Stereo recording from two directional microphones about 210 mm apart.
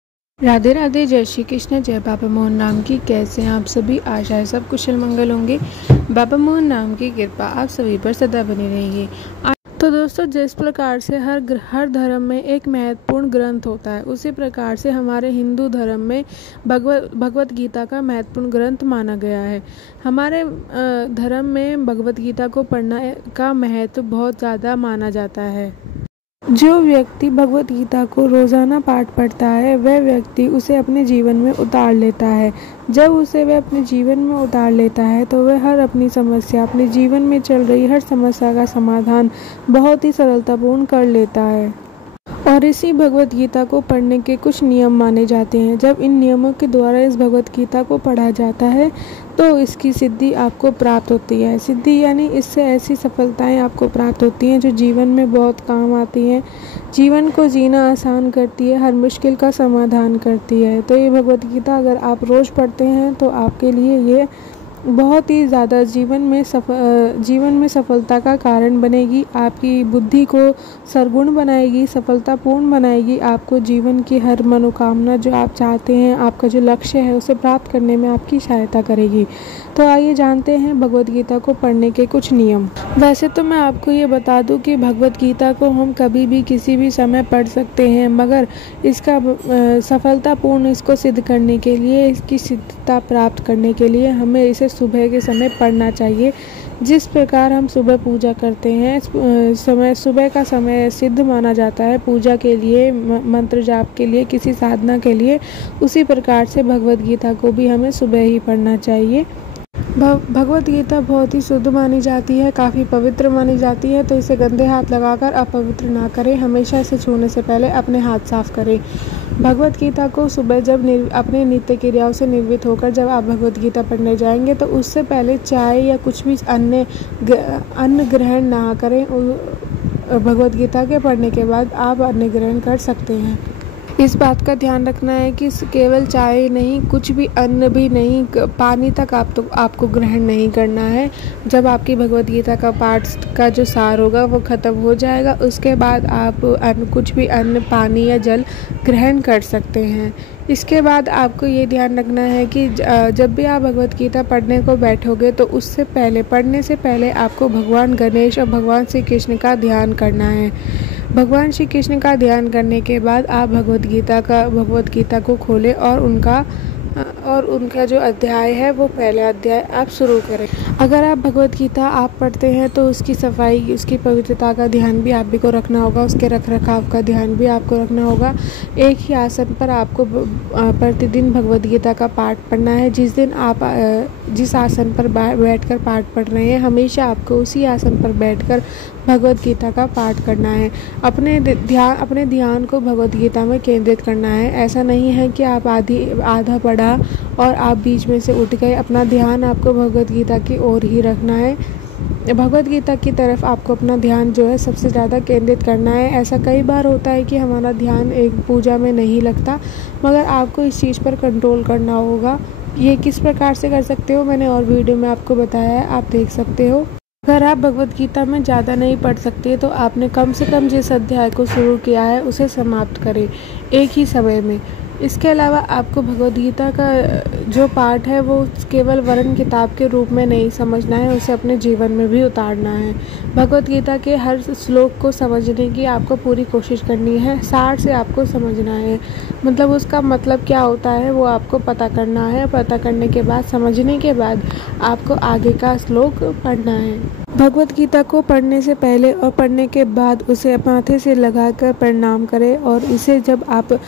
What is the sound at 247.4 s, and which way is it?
Speech, 50° left (ahead or behind).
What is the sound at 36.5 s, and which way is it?
A woman's voice, 45° left (ahead or behind).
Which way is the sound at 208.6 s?
35° left (ahead or behind).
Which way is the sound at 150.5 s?
45° left (ahead or behind).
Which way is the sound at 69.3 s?
45° left (ahead or behind).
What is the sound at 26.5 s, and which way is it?
A woman's voice, 45° left (ahead or behind).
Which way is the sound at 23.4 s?
45° left (ahead or behind).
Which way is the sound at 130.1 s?
35° left (ahead or behind).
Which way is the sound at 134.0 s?
45° left (ahead or behind).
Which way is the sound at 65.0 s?
40° left (ahead or behind).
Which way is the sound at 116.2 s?
35° left (ahead or behind).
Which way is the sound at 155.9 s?
45° left (ahead or behind).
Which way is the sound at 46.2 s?
45° left (ahead or behind).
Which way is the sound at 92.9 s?
45° left (ahead or behind).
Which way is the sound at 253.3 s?
50° left (ahead or behind).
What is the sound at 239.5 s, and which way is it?
Speech, 25° left (ahead or behind).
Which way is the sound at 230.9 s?
25° left (ahead or behind).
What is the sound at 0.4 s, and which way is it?
Speech, 35° left (ahead or behind).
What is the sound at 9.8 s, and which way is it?
Speech, 50° left (ahead or behind).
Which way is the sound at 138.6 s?
40° left (ahead or behind).